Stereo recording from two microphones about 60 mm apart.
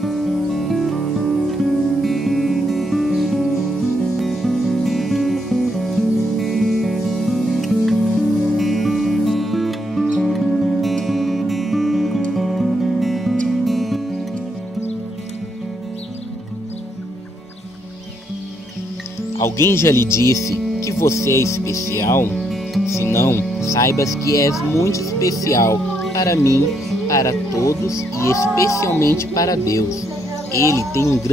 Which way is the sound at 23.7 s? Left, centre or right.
Left.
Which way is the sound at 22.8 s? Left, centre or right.
Left.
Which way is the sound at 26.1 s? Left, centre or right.
Left.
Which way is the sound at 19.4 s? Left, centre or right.
Left.